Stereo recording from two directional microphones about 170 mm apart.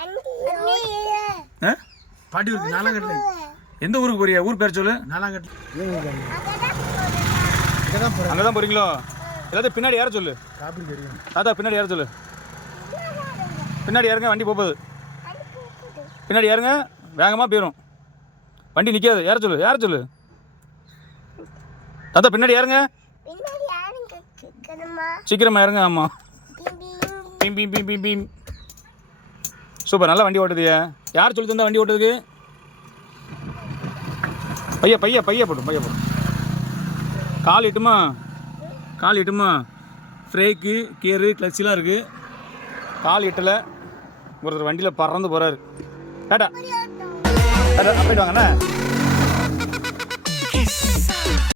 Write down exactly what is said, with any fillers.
பாட்டி ஊருக்கு நாலாங்கட்டில. எந்த ஊருக்கு போறியா? ஊர் பேர் சொல்லு. நாலாங்கட்டில. அங்கதான் போறீங்களோ? எல்லாத்தையும் பின்னாடி யார சொல்லு. தாத்தா பின்னாடி யார சொல்லு. பின்னாடி யாருங்க, வண்டி போகுது. பின்னாடி யாருங்க, வேகமாக போயிடும், வண்டி நிற்காது. யார சொல்லு, யார சொல்லு. தாத்தா பின்னாடி யாருங்க, சீக்கிரமா யாருங்க. ஆமாம், beam beam beam beam beam. Super, நல்லா வண்டி ஓட்டுதியா. யார் சொல்லி தந்தா வண்டி ஓட்டுறதுக்கு? பையா பையா பையா போடும், பையா போடும். கால் இட்டுமா, கால் இட்டுமா. ஃப்ரேக்கு, கியரு, கிளச்சிலாம் இருக்குது. கால் இட்டலை. ஒருத்தர் வண்டியில் பறந்து போகிறாரு. டாட்டா டாட்டா போயிட்டு வாங்கண்ணே.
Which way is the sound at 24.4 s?
20° left (ahead or behind).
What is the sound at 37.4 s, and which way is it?
A man's voice, 25° left (ahead or behind).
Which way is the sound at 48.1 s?
25° left (ahead or behind).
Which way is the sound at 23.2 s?
20° left (ahead or behind).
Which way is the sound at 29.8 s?
25° left (ahead or behind).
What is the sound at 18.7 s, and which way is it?
Speech, 30° left (ahead or behind).